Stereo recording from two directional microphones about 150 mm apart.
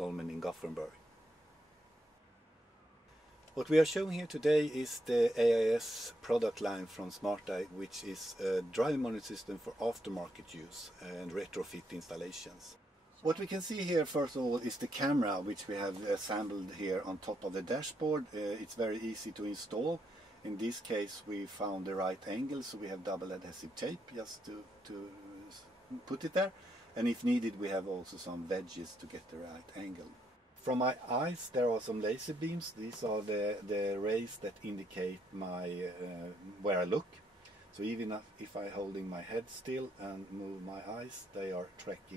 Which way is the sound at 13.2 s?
30° right (ahead or behind).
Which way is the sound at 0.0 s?
Centre (ahead or behind).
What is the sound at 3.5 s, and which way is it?
Speech, centre (ahead or behind).